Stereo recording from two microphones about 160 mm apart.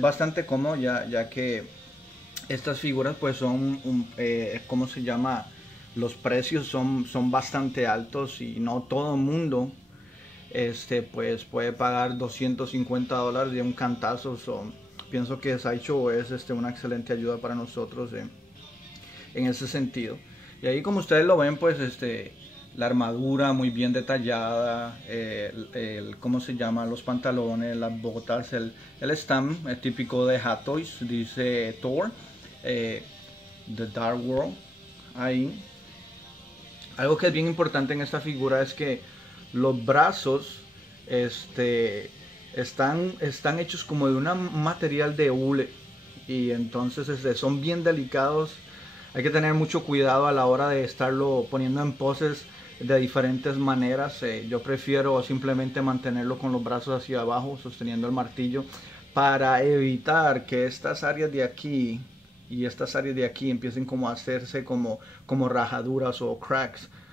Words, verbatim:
Bastante cómodo ya, ya que estas figuras pues son, un, eh, ¿cómo se llama? Los precios son, son bastante altos y no todo el mundo este, pues, puede pagar doscientos cincuenta dólares de un cantazo. So, pienso que Sideshow es este, una excelente ayuda para nosotros eh, en ese sentido. Y ahí, como ustedes lo ven, pues este, la armadura muy bien detallada, eh, el, el, ¿cómo se llama? Los pantalones, las botas, el, el stamp el típico de Hot Toys, dice Thor, eh, The Dark World, ahí. Algo que es bien importante en esta figura es que los brazos este, están, están hechos como de un material de hule, y entonces este, son bien delicados. Hay que tener mucho cuidado a la hora de estarlo poniendo en poses de diferentes maneras. Eh, yo prefiero simplemente mantenerlo con los brazos hacia abajo, sosteniendo el martillo, para evitar que estas áreas de aquí y estas áreas de aquí empiecen como a hacerse como, como rajaduras o cracks.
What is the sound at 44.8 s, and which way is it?
Speech, 15° right (ahead or behind).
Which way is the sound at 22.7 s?
15° left (ahead or behind).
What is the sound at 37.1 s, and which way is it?
Speech, 5° right (ahead or behind).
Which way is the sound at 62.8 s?
5° right (ahead or behind).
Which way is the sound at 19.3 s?
20° left (ahead or behind).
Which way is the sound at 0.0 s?
15° left (ahead or behind).